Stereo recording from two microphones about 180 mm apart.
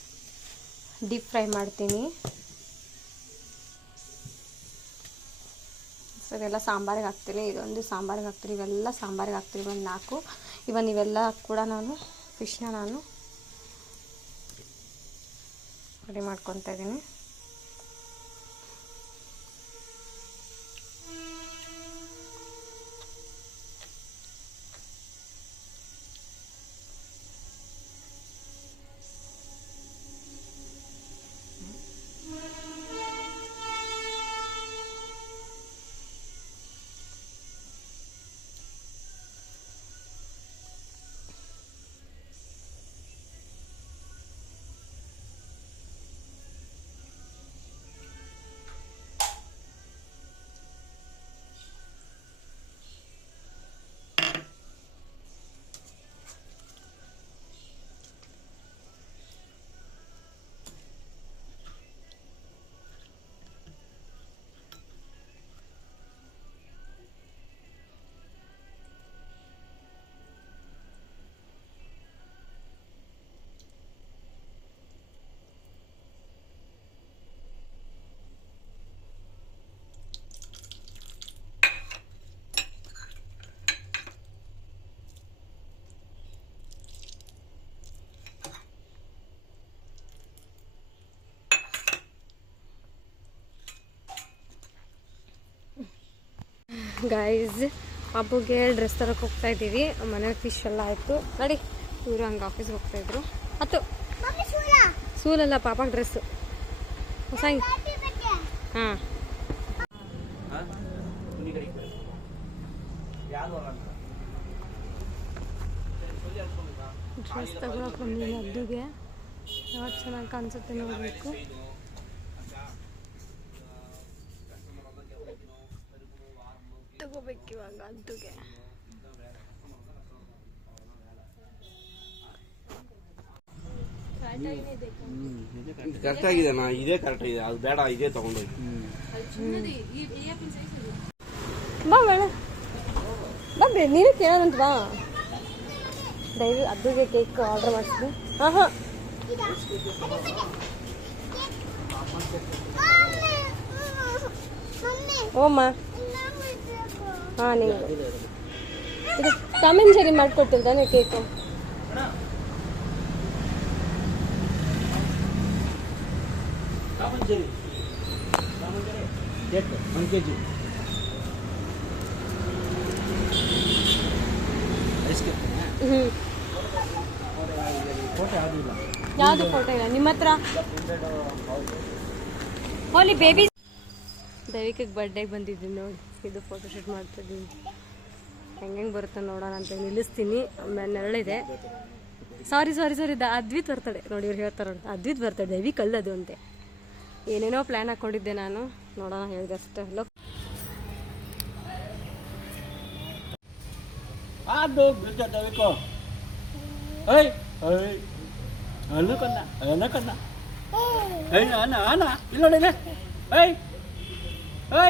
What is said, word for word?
Deep fry ಮಾಡ್ತೀನಿ. So ಇವೆಲ್ಲ ಸಾಂಬಾರಿಗೆ ಹಾಕ್ತೀನಿ. ಇದೊಂದು ಸಾಂಬಾರಿಗೆ ಹಾಕ್ತೀನಿ, ಇವೆಲ್ಲ ಸಾಂಬಾರಿಗೆ ಹಾಕ್ತೀನಿ. ಒಂದು ನಾಲ್ಕು ಇವನ್ ಇವೆಲ್ಲ ಕೂಡ ನಾನು ಫಿಶ್ನ ನಾನು ರೆಡಿ ಮಾಡ್ಕೊತಾ ಇದ್ದೀನಿ. ಗೈಸ್, ಅಬ್ಬುಗೆ ಡ್ರೆಸ್ ತರಕ್ಕೆ ಹೋಗ್ತಾ ಇದ್ದೀವಿ. ಮನೇಲಿ ಫಿಶ್ ಎಲ್ಲ ಆಯಿತು ನೋಡಿ. ಇವರು ಹಂಗೆ ಆಫೀಸ್ಗೆ ಹೋಗ್ತಾಯಿದ್ರು. ಹತ್ತು ಸೂಲಲ್ಲ ಪಾಪಗೆ ಡ್ರೆಸ್ಸು ಹೊಸ. ಹಾಂ ಡ್ರೆಸ್ ತಗೊಳಕ್ಕೆ ಬಂದಿದ್ದೀನಿ ಅದ್ದುಗೆ. ಯಾವ್ದು ಚೆನ್ನಾಗಿ ಕಾಣಿಸುತ್ತೆ ನೋಡಬೇಕು. ತಗೋಬೇಕು ಇವಾಗ ಅದ್ದುಗೆ. ಕರೆಕ್ಟ್ ಆಗಿದೆ ನಾ, ಇದೇ ಕರೆಕ್ಟ್ ಇದೆ, ಅದು ಬೇಡ ಇದೇ ತಗೊಂಡೋಗಿ. ಬಾ ಬೇಡ ಬಾ ಬೇಡ ನೀನೇ ಕೇಳೋಣಂತ ಬಾ. ದಯವಿಟ್ಟು ಅದ್ದುಗೆ ಕೇಕ್ ಆರ್ಡರ್ ಮಾಡಿಸ್ತೀನಿ. ಹಾಂ ಹಾಂ ಓಮ್ಮ ಹಾಂ ನೀವು ಇದು ಟಾಮ್ ಆ್ಯಂಡ್ ಜೆರ್ರಿ ಮಾಡಿಕೊಡ್ತೀವಿ ತಾನೇ ಕೇಕು. ಒಂದು ಕೆ ಜಿ ಹ್ಞೂ ಯಾವುದು ಫೋಟೋ ಇಲ್ಲ ನಿಮ್ಮ ಹತ್ರ? ಹೋಲಿ ಬೇಬಿ ದೈವಿಕಕ್ಕೆ ಬರ್ಡೇಗೆ ಬಂದಿದ್ದೀನಿ ನೋಡಿ. ಇದು ಫೋಟೋ ಶೂಟ್ ಮಾಡ್ತಿದ್ದೀನಿ. ಹೆಂಗೆ ಹೆಂಗೆ ಬರುತ್ತೆ ನೋಡೋಣ ಅಂತ ನಿಲ್ಲಿಸ್ತೀನಿ. ಆಮೇಲೆ ನೆರಳಿದೆ. ಸಾರಿ ಸಾರಿ ಸಾರಿ ದ ಅದ್ವಿತ್ ಬರ್ತಡೆ ನೋಡಿ. ಇವ್ರು ಹೇಳ್ತಾರೆ ಅದ್ವಿತ್ ಬರ್ತಡೆ ದೈವಿಕ್ ಅಲ್ಲದು ಅಂತೆ. ಏನೇನೋ ಪ್ಲ್ಯಾನ್ ಹಾಕ್ಕೊಂಡಿದ್ದೆ ನಾನು, ನೋಡೋಣ ಹೇಳಿದೆ ಅಷ್ಟೇ. ಹಲೋ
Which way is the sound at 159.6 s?
35° right (ahead or behind).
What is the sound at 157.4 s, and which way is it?
Speech, 15° right (ahead or behind).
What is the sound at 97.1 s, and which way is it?
Speech, centre (ahead or behind).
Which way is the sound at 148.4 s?
15° right (ahead or behind).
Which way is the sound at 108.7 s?
Centre (ahead or behind).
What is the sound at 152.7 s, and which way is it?
Children playing, 15° right (ahead or behind).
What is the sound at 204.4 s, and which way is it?
A man's voice, 30° left (ahead or behind).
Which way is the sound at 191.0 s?
5° left (ahead or behind).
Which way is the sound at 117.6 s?
Centre (ahead or behind).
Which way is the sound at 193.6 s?
5° left (ahead or behind).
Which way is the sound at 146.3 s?
15° right (ahead or behind).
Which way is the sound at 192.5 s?
5° right (ahead or behind).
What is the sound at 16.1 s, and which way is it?
Speech, 5° left (ahead or behind).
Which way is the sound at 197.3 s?
10° right (ahead or behind).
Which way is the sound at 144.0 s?
25° right (ahead or behind).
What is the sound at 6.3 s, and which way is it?
Speech, 5° left (ahead or behind).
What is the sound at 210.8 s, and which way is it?
Speech, 10° left (ahead or behind).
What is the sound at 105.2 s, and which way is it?
Speech, 5° left (ahead or behind).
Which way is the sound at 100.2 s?
15° left (ahead or behind).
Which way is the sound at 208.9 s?
25° left (ahead or behind).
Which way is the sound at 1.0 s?
Centre (ahead or behind).